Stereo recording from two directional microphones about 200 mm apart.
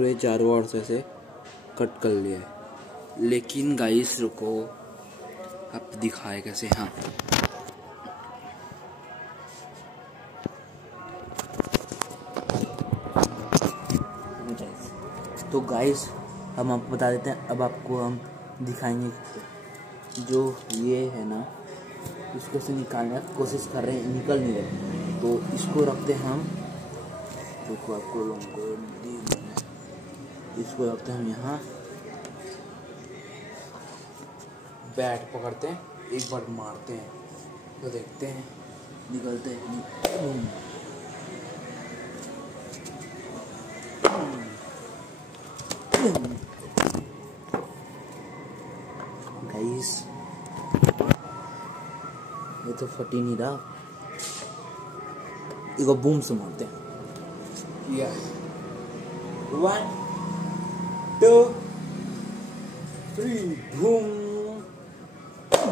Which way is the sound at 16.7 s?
15° right (ahead or behind).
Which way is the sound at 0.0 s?
30° left (ahead or behind).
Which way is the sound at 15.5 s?
10° right (ahead or behind).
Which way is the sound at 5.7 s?
Centre (ahead or behind).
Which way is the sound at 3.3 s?
Centre (ahead or behind).